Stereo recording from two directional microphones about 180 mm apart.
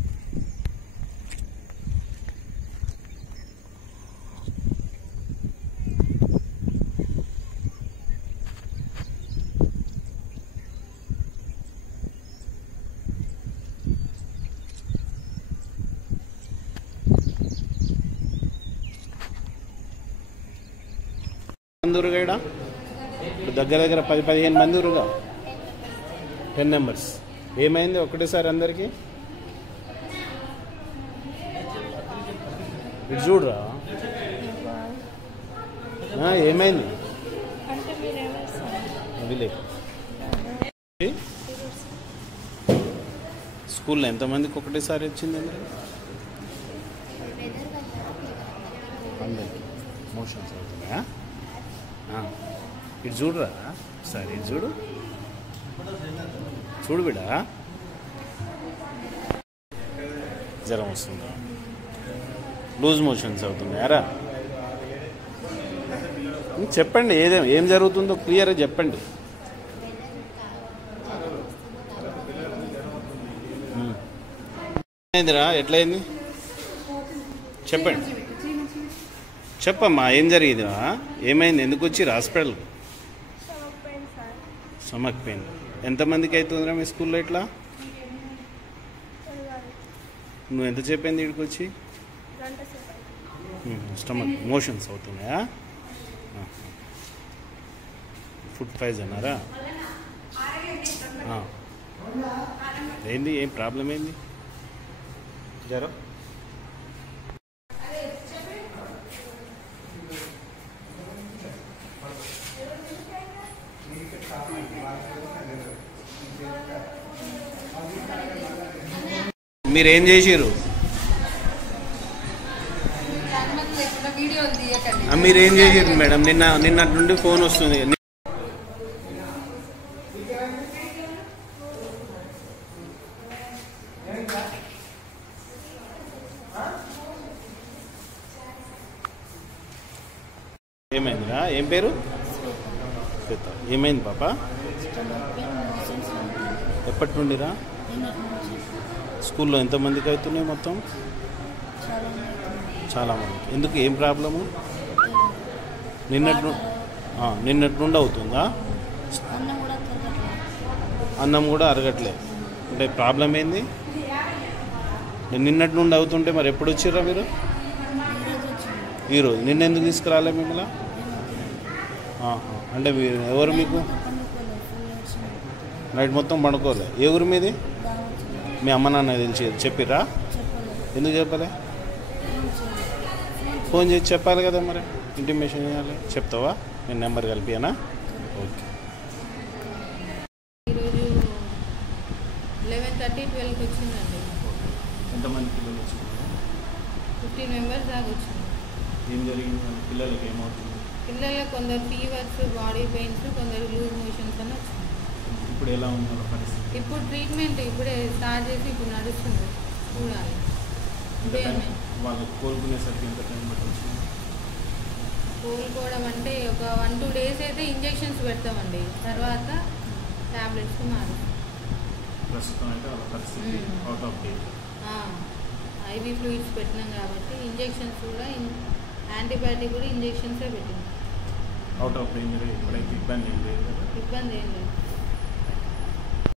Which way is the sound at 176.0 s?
20° left (ahead or behind).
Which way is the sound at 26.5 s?
20° left (ahead or behind).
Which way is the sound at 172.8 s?
15° left (ahead or behind).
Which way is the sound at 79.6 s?
Centre (ahead or behind).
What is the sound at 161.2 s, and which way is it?
A man's voice, 15° left (ahead or behind).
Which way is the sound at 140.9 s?
5° left (ahead or behind).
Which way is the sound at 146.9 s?
15° left (ahead or behind).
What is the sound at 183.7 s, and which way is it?
Speech, 15° left (ahead or behind).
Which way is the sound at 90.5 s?
10° left (ahead or behind).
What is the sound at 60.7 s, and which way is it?
A man's voice, centre (ahead or behind).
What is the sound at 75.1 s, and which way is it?
A man's voice, centre (ahead or behind).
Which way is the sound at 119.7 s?
5° left (ahead or behind).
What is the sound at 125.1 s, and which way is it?
A man's voice, 10° left (ahead or behind).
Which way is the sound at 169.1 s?
15° left (ahead or behind).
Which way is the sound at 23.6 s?
10° left (ahead or behind).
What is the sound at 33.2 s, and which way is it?
Speech, 20° left (ahead or behind).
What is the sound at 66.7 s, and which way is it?
Speech, 10° left (ahead or behind).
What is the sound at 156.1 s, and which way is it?
A man's voice, 10° left (ahead or behind).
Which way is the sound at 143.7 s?
10° left (ahead or behind).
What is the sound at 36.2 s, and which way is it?
A man's voice, 15° left (ahead or behind).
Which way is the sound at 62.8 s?
5° left (ahead or behind).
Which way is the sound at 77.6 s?
Centre (ahead or behind).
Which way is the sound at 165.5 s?
15° left (ahead or behind).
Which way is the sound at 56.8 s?
10° left (ahead or behind).